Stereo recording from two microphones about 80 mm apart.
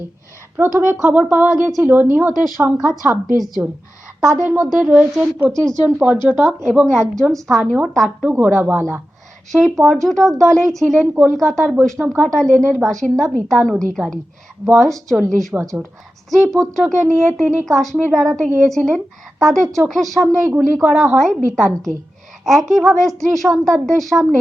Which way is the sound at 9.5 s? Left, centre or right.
Centre.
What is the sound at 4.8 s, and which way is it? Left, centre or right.
Speech, centre.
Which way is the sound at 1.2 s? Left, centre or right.
Centre.